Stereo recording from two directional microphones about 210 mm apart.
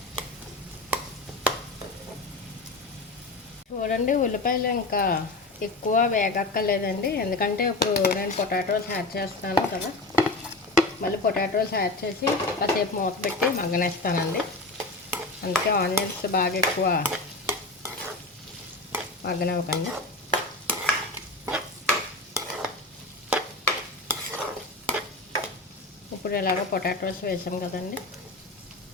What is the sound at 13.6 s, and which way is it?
Speech, 40° left (ahead or behind).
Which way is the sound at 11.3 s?
45° left (ahead or behind).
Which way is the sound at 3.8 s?
40° left (ahead or behind).